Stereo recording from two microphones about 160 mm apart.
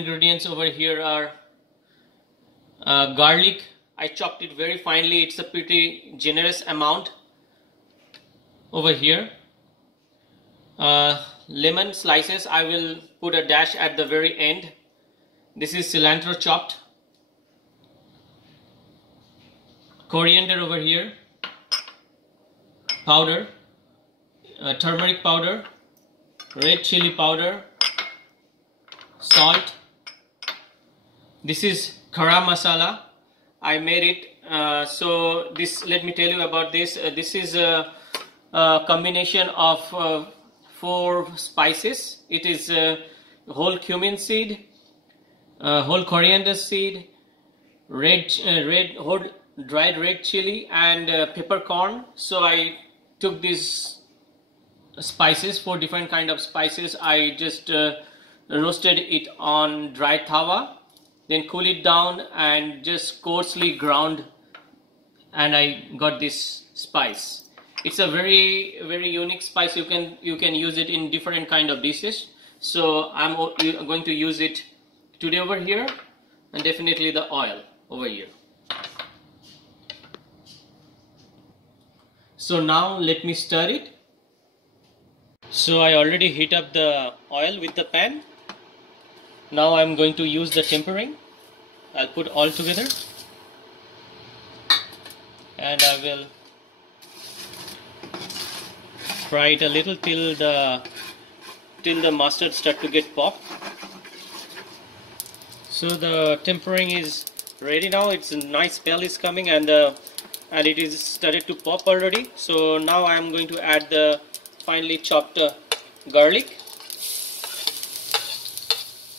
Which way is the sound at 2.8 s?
20° right (ahead or behind).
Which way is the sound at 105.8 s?
55° left (ahead or behind).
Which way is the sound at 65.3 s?
20° right (ahead or behind).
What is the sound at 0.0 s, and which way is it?
A man's voice, 25° right (ahead or behind).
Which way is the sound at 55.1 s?
30° right (ahead or behind).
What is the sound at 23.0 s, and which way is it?
Speech, 30° right (ahead or behind).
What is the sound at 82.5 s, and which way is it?
Speech, 30° right (ahead or behind).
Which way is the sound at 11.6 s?
25° right (ahead or behind).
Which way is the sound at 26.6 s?
35° right (ahead or behind).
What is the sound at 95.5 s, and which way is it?
Speech, 45° left (ahead or behind).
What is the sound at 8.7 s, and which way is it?
A man's voice, 20° right (ahead or behind).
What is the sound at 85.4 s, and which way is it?
Speech, 45° left (ahead or behind).